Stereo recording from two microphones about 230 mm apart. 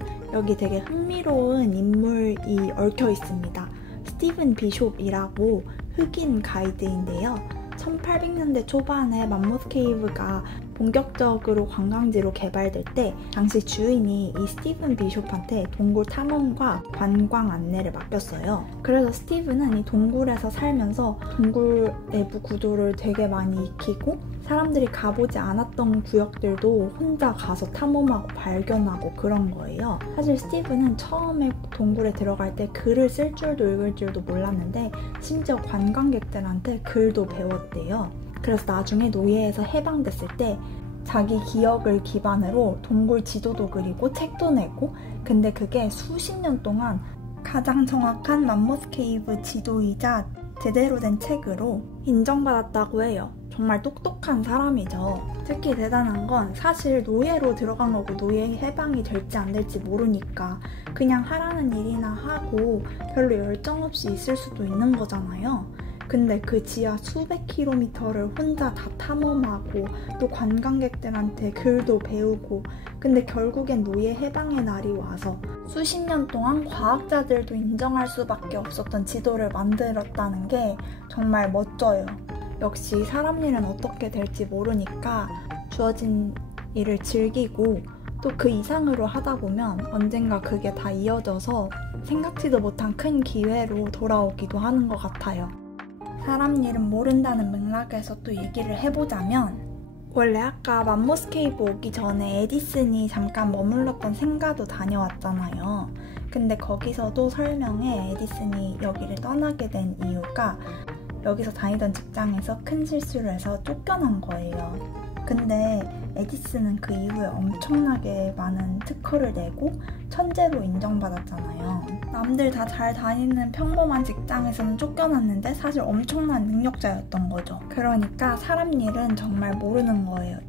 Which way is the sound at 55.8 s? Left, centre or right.
Left.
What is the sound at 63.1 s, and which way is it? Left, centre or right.
A woman's voice, left.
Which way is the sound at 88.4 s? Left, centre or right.
Left.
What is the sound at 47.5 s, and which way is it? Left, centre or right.
A woman's voice, left.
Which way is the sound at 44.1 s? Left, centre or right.
Left.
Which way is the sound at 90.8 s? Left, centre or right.
Left.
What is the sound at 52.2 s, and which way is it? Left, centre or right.
A woman's voice, left.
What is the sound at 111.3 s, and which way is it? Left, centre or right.
Speech, left.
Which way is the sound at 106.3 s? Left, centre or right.
Left.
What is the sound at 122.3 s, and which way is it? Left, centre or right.
A woman's voice, left.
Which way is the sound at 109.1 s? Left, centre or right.
Left.